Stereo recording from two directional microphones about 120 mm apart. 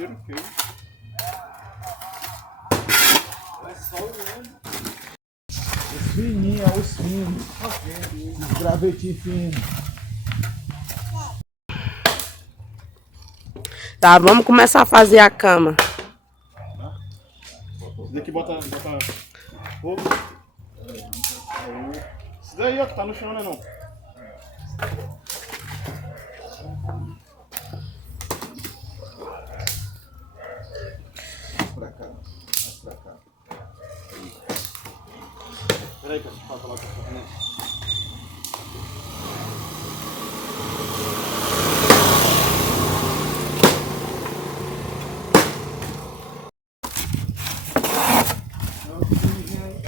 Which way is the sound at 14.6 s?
5° right (ahead or behind).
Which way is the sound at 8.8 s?
35° right (ahead or behind).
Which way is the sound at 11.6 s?
10° right (ahead or behind).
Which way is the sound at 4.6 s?
5° right (ahead or behind).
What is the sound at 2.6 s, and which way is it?
Rub, 10° left (ahead or behind).